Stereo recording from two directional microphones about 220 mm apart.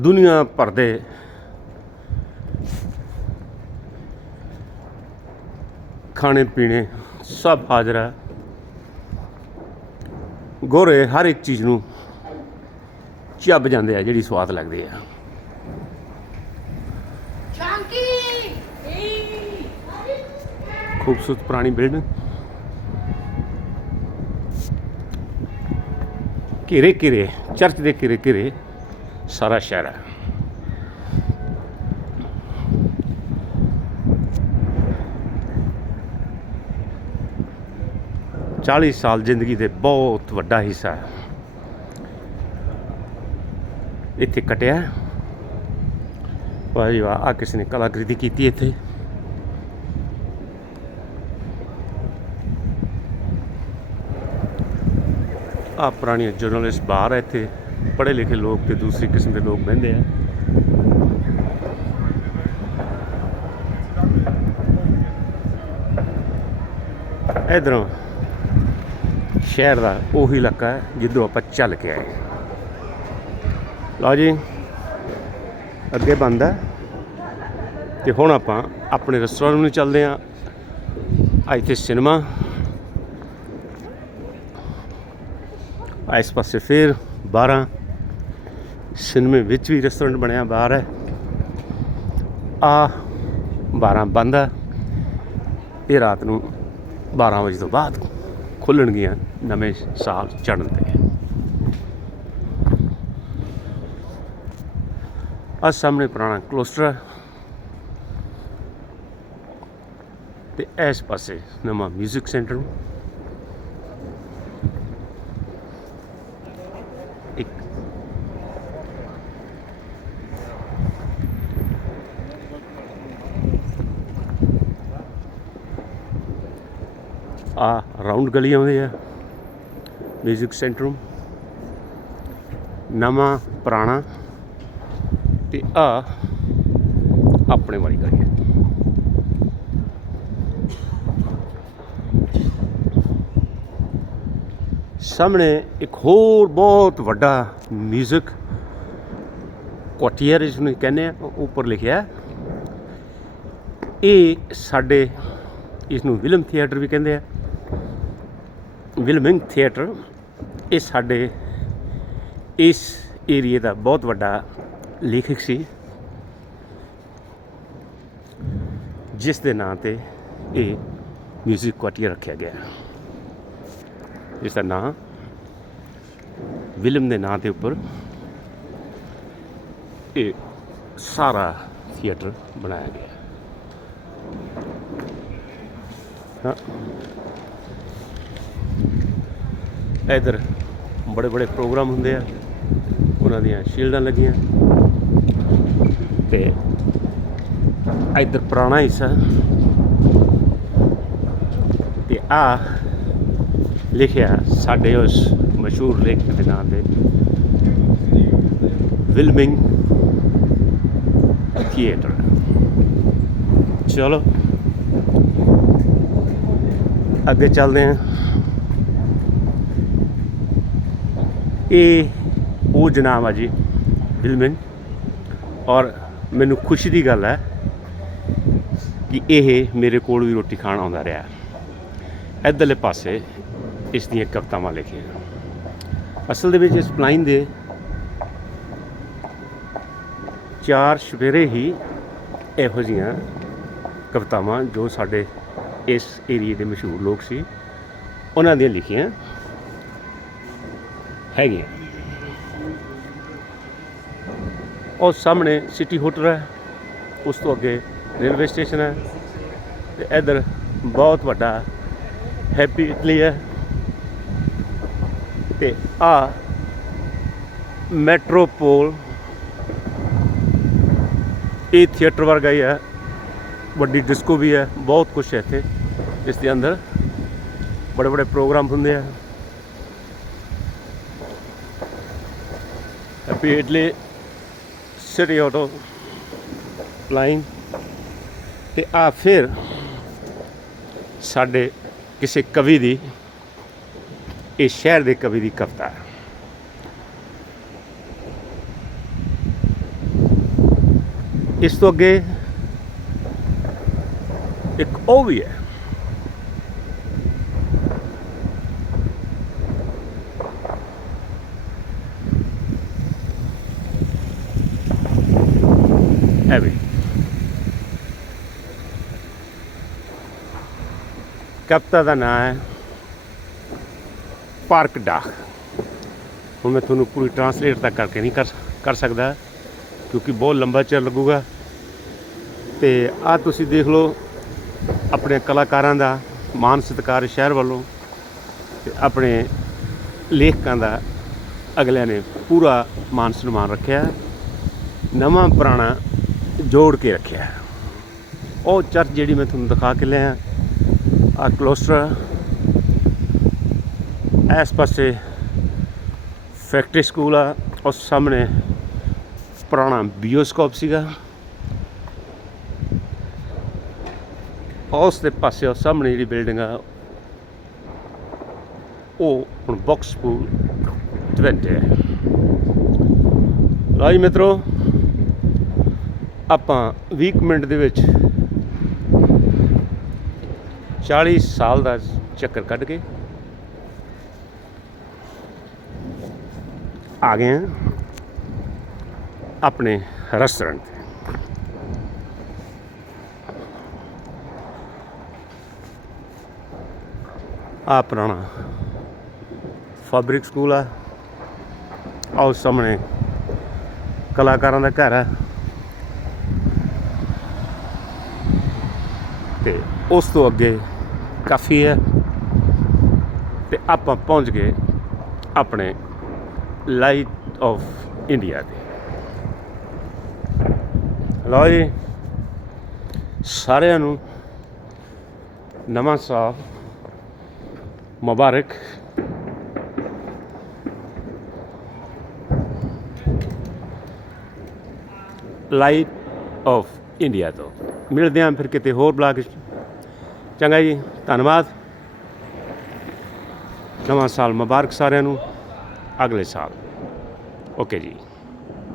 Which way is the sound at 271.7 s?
5° left (ahead or behind).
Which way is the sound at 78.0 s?
5° right (ahead or behind).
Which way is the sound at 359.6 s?
5° left (ahead or behind).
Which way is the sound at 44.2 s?
10° left (ahead or behind).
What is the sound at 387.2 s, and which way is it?
Speech, 15° right (ahead or behind).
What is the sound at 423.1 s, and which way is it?
Speech, centre (ahead or behind).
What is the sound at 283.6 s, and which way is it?
Speech, 5° left (ahead or behind).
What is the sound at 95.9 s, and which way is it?
Speech, 15° left (ahead or behind).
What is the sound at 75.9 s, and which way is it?
A man's voice, 10° right (ahead or behind).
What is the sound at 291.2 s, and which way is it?
Speech, centre (ahead or behind).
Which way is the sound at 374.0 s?
Centre (ahead or behind).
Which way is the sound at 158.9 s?
10° left (ahead or behind).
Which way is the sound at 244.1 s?
10° left (ahead or behind).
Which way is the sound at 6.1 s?
15° left (ahead or behind).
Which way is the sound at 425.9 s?
Centre (ahead or behind).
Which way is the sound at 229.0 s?
5° left (ahead or behind).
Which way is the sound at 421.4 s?
10° left (ahead or behind).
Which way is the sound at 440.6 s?
5° left (ahead or behind).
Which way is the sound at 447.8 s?
Centre (ahead or behind).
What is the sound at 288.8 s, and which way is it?
Speech, 20° left (ahead or behind).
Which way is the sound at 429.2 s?
55° left (ahead or behind).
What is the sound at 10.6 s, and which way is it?
Speech, 15° left (ahead or behind).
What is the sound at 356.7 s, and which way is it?
Speech, 10° left (ahead or behind).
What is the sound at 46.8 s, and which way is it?
Speech, 20° left (ahead or behind).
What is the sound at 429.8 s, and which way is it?
Fireworks, 55° left (ahead or behind).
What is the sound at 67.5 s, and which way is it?
Speech, 15° left (ahead or behind).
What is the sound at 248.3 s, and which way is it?
Speech, 20° left (ahead or behind).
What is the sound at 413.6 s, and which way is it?
Speech, 10° left (ahead or behind).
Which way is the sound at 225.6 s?
5° left (ahead or behind).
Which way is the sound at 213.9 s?
25° left (ahead or behind).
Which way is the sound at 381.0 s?
Centre (ahead or behind).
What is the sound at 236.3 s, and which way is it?
Speech, 10° left (ahead or behind).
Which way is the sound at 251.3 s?
30° left (ahead or behind).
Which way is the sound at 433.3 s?
55° left (ahead or behind).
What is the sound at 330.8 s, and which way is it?
Speech, centre (ahead or behind).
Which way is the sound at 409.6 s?
20° left (ahead or behind).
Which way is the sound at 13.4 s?
15° left (ahead or behind).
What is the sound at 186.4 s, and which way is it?
Speech, 10° left (ahead or behind).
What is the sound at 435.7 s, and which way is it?
A man's voice, centre (ahead or behind).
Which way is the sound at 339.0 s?
5° left (ahead or behind).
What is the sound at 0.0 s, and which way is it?
Speech, 10° left (ahead or behind).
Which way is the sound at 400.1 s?
10° left (ahead or behind).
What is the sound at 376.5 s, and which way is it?
Speech, centre (ahead or behind).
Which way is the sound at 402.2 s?
15° left (ahead or behind).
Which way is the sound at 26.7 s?
5° right (ahead or behind).